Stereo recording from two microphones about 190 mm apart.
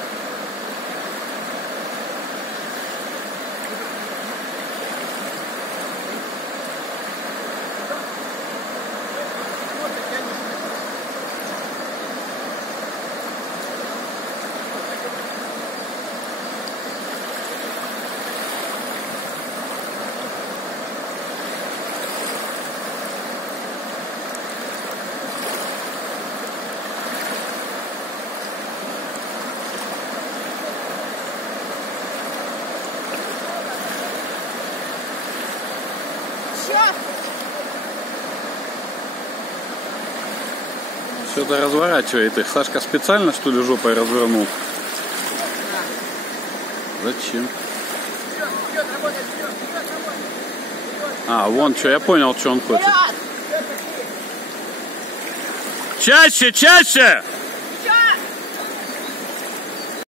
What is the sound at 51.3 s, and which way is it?
Speech, 5° left (ahead or behind).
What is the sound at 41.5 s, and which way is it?
Speech, centre (ahead or behind).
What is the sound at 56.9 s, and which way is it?
Speech, centre (ahead or behind).